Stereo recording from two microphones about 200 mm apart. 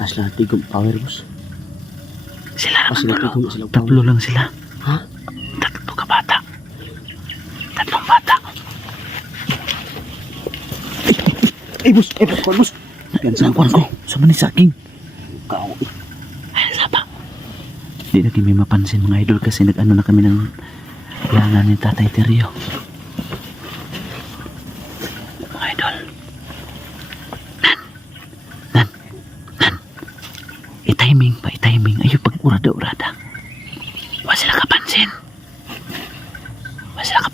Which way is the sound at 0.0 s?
25° left (ahead or behind).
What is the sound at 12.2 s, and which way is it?
Speech, 5° right (ahead or behind).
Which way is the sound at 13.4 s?
5° right (ahead or behind).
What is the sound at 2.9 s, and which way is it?
Speech, 20° left (ahead or behind).